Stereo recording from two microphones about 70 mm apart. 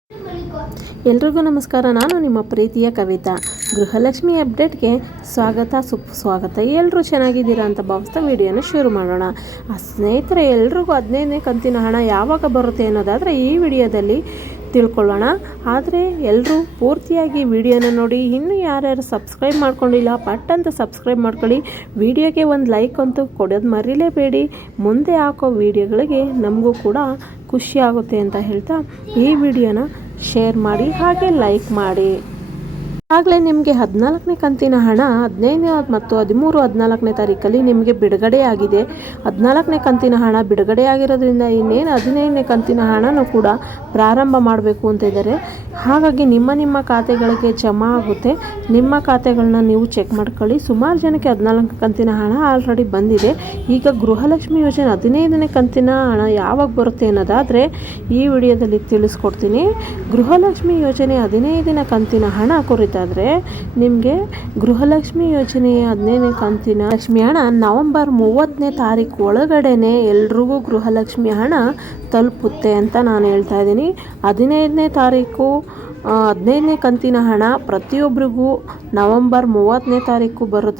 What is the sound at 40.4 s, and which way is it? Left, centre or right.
A woman's voice, right.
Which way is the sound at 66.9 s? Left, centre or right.
Right.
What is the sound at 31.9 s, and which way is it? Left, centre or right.
A woman's voice, right.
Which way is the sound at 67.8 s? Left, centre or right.
Right.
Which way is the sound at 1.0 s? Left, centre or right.
Right.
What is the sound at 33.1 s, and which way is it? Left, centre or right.
A woman's voice, right.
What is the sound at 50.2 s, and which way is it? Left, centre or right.
A woman's voice, right.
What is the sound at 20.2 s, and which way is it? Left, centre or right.
A woman's voice, right.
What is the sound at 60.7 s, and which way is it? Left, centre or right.
A woman's voice, right.